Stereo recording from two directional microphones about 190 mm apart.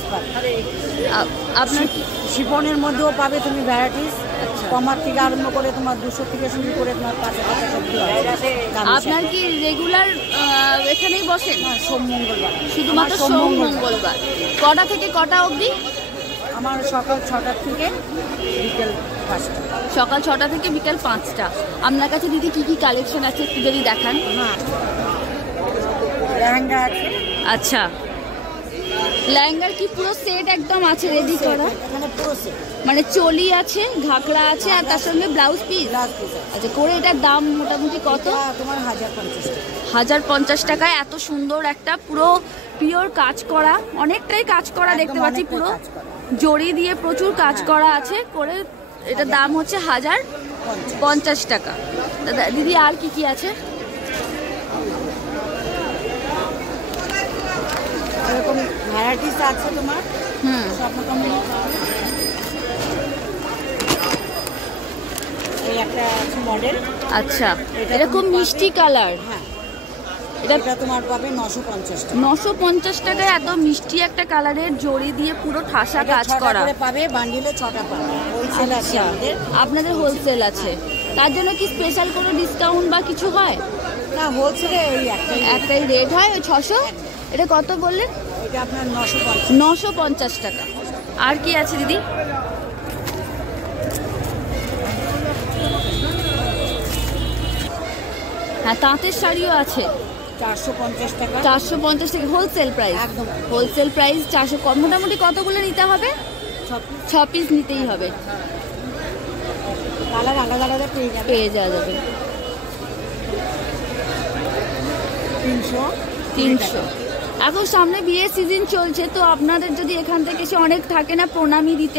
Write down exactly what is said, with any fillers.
আপনার শিফনের মধ্যেও পাবে তুমি ভ্যারাইটিস, কমার থেকে আরম্ভ করে তোমার দুশো থেকে শুরু করে তোমার পাঁচ হাজার টাকা অবধি। আপনার কি রেগুলার এখানেই বসেন? সোম মঙ্গলবার, শুধুমাত্র সোম মঙ্গলবার। কটা থেকে কটা অবধি? আমার সকাল ছটা থেকে বিকেল পাঁচটা। সকাল ছটা থেকে বিকেল পাঁচটা। আপনার কাছে দিদি কি কি কালেকশন আছে একটু যদি দেখান। হ্যাঁ, লেহেঙ্গা আছে। আচ্ছা, লেহেঙ্গার কি পুরো সেট একদম আছে রেডি করা? মানে পুরো সেট, মানে চলি আছে, ঘাগরা আছে, আর তার সঙ্গে ব্লাউজ পিস। আচ্ছা, করে এটার দাম মোটামুটি কত? তোমার হাজার পঞ্চাশ টাকা। হাজার পঞ্চাশ টাকায় এত সুন্দর একটা পুরো পিওর কাজ করা, অনেকটাই কাজ করা দেখতে পাচ্ছি, পুরো জড়ি দিয়ে প্রচুর কাজ করা আছে। করে এটার দাম হচ্ছে হাজার পঞ্চাশ টাকা। দাদা দিদি আর কি কি আছে? এরকম ভ্যারাইটিস আছে তোমার। হুম, সব রকম। এই একটা মডেল। আচ্ছা, এরকম মিষ্টি কালার। হ্যাঁ, এটা তোমার পাবে নশো পঞ্চাশ টাকা। নশো পঞ্চাশ টাকায় এত মিষ্টি একটা কালারের জড়ি দিয়ে পুরো ঠাসা কাজ করা পাবে। বান্ডিলে ছটা পাবে। হোলসেল আছে আমাদের। আপনাদের হোলসেল আছে, তার জন্য কি স্পেশাল কোনো ডিসকাউন্ট বা কিছু হয় না? হোলসেলে ওই একটাই একটাই রেট হয়, ওই ছশো। এটা কত বললেন? এটা আপনার নশো পঞ্চাশ। নশো পঞ্চাশ টাকা। আর কি আছে দিদি? হ্যাঁ, তাঁতের শাড়িও আছে। চারশো পঞ্চাশ টাকা। চারশো পঞ্চাশ টাকা হোলসেল প্রাইস। একদম হোলসেল প্রাইস। চারশো। মোটামুটি কতগুলো নিতে হবে? ছ পিস নিতেই হবে। কালার আলাদা আলাদা পেয়ে যাবে পেয়ে যাওয়া যাবে। তিনশো তিনশো এখন সামনে বিয়ের সিজন চলছে, তো আপনাদের যদি এখান থেকে এসে অনেক থাকে না প্রণামী দিতে,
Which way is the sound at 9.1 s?
30° left (ahead or behind).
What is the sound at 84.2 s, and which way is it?
Speech, 10° left (ahead or behind).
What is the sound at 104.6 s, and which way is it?
A woman's voice, 50° left (ahead or behind).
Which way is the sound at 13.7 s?
30° left (ahead or behind).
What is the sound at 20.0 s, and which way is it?
Speech, 30° left (ahead or behind).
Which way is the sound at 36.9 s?
40° left (ahead or behind).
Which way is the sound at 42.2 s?
20° right (ahead or behind).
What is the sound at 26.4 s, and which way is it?
Speech, 15° left (ahead or behind).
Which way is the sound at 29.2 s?
30° left (ahead or behind).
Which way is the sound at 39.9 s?
30° left (ahead or behind).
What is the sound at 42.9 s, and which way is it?
A woman's voice, 35° right (ahead or behind).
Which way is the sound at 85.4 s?
30° left (ahead or behind).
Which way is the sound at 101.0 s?
35° left (ahead or behind).